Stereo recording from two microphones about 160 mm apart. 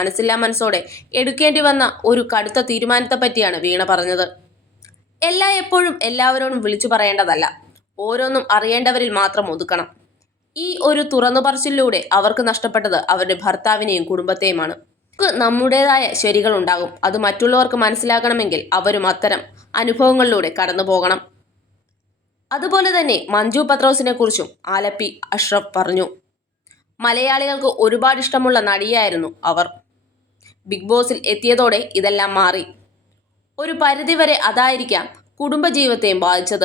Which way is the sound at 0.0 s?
20° left (ahead or behind).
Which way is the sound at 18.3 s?
20° left (ahead or behind).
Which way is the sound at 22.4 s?
20° left (ahead or behind).